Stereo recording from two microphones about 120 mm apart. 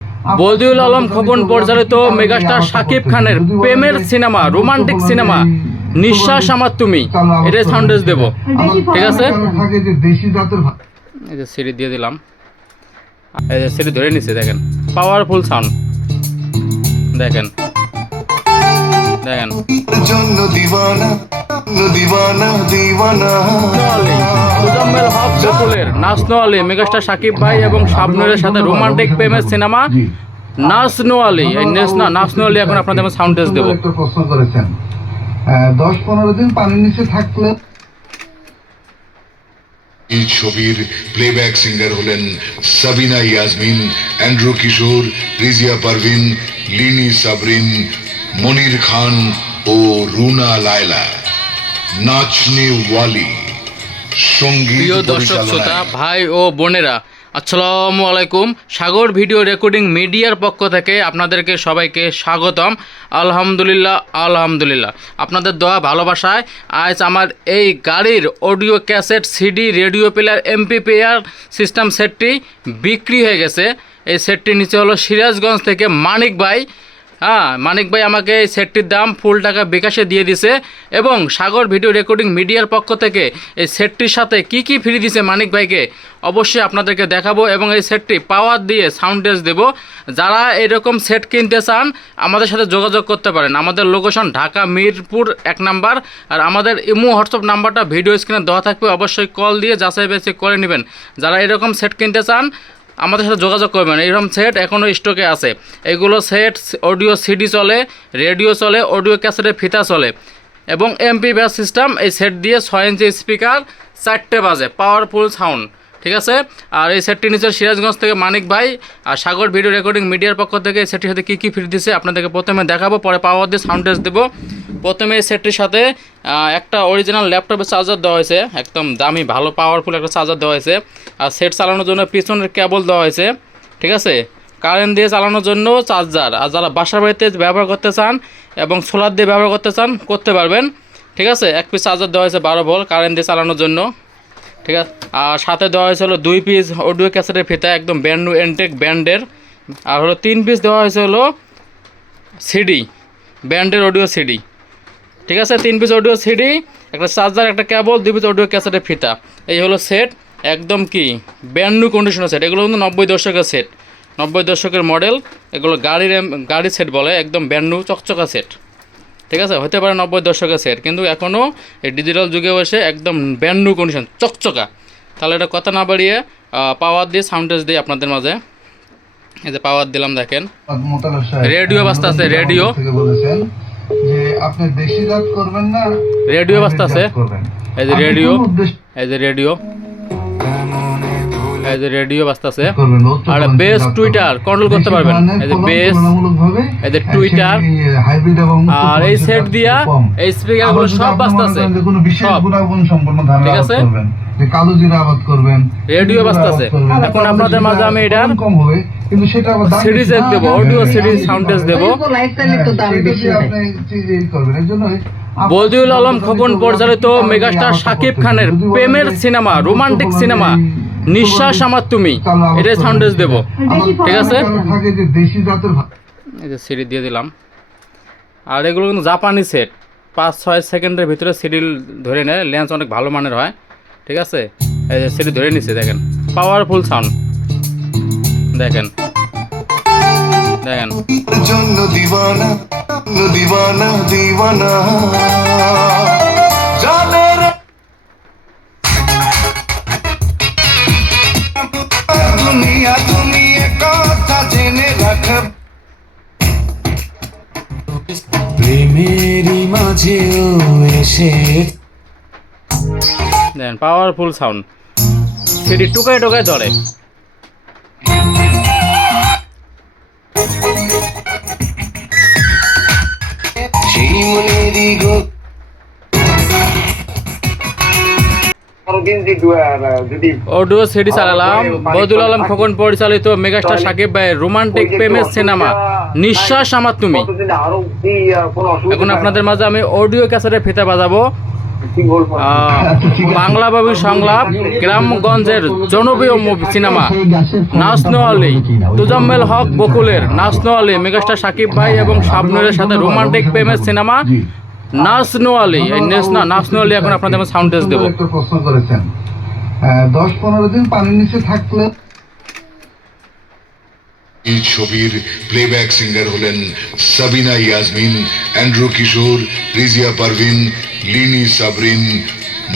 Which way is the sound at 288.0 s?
20° right (ahead or behind).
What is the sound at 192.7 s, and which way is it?
A man's voice, 10° right (ahead or behind).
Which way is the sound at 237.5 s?
15° right (ahead or behind).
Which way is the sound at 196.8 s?
5° left (ahead or behind).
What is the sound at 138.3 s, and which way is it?
Speech, 15° right (ahead or behind).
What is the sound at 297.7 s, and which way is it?
A man's voice, 10° left (ahead or behind).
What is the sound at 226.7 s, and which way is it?
A man's voice, 5° left (ahead or behind).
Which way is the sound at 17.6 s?
15° right (ahead or behind).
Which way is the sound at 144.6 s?
15° right (ahead or behind).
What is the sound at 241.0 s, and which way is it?
Music, 15° right (ahead or behind).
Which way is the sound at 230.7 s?
20° left (ahead or behind).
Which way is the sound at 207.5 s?
20° left (ahead or behind).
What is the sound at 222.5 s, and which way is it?
A man's voice, 10° left (ahead or behind).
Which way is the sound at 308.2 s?
20° right (ahead or behind).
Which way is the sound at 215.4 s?
5° left (ahead or behind).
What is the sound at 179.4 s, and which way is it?
Speech, 5° right (ahead or behind).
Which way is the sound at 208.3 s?
20° right (ahead or behind).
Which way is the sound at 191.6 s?
10° left (ahead or behind).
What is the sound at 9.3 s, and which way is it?
Music, 20° right (ahead or behind).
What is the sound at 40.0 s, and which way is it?
A man's voice, 10° right (ahead or behind).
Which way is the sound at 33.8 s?
20° right (ahead or behind).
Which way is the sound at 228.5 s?
15° left (ahead or behind).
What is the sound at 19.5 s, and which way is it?
Music, 15° right (ahead or behind).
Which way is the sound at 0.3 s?
5° left (ahead or behind).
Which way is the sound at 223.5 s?
25° right (ahead or behind).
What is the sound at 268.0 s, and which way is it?
Music, 15° right (ahead or behind).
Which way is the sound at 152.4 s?
10° right (ahead or behind).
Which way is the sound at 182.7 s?
20° right (ahead or behind).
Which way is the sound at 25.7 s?
10° left (ahead or behind).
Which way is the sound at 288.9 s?
10° left (ahead or behind).